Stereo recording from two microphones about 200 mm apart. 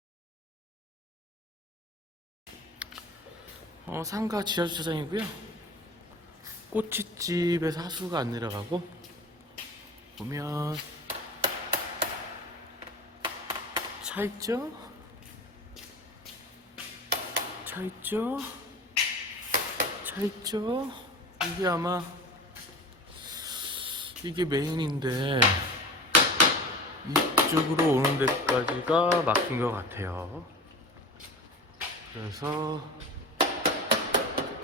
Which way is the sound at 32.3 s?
15° right (ahead or behind).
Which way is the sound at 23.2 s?
20° right (ahead or behind).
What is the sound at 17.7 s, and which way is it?
Speech, 10° right (ahead or behind).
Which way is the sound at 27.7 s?
15° right (ahead or behind).